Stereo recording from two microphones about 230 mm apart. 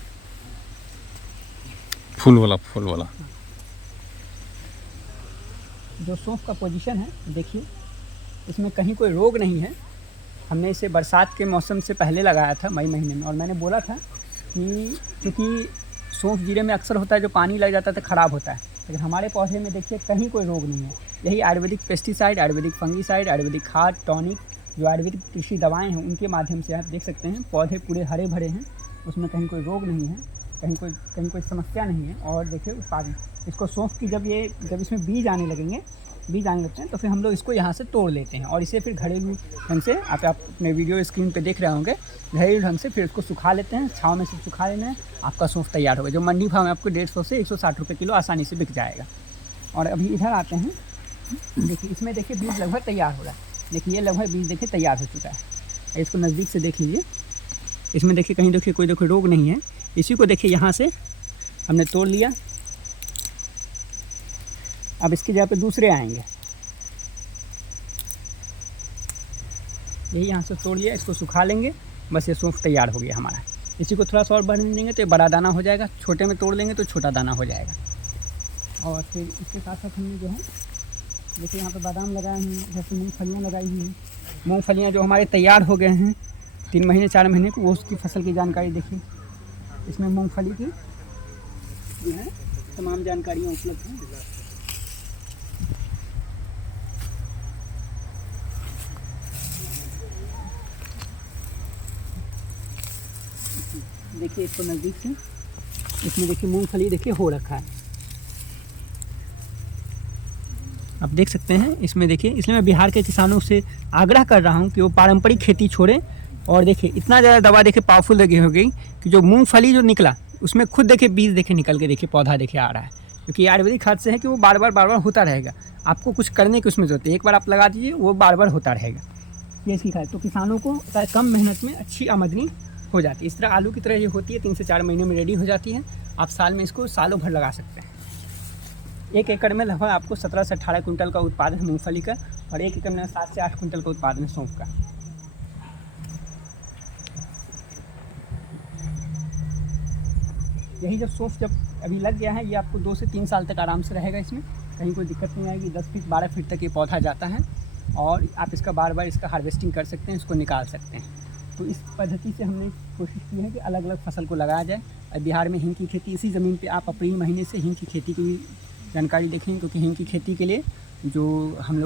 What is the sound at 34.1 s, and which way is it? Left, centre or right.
Speech, centre.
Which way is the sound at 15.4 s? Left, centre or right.
Centre.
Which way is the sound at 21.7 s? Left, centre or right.
Right.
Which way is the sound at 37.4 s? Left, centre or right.
Right.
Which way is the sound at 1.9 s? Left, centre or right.
Centre.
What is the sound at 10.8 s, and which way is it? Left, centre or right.
Speech, centre.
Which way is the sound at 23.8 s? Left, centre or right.
Right.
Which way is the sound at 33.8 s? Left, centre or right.
Right.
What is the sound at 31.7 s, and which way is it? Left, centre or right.
Speech, centre.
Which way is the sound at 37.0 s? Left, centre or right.
Centre.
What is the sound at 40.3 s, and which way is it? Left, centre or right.
Speech, centre.